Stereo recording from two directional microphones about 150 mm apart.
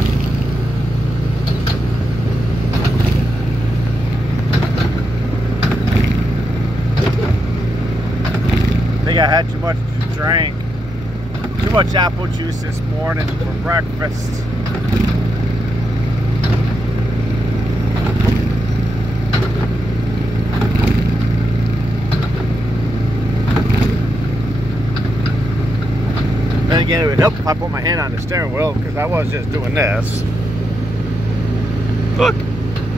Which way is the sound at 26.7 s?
25° right (ahead or behind).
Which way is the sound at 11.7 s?
30° right (ahead or behind).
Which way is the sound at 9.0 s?
30° right (ahead or behind).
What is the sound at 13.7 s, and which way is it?
Speech, 20° right (ahead or behind).